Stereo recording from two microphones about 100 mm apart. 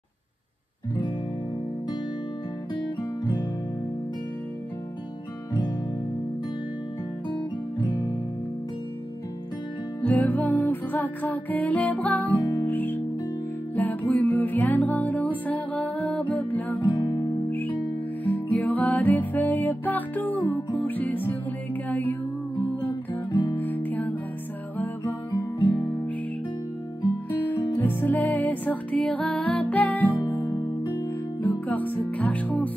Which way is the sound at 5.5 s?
50° left (ahead or behind).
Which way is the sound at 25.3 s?
50° left (ahead or behind).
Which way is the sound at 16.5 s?
15° left (ahead or behind).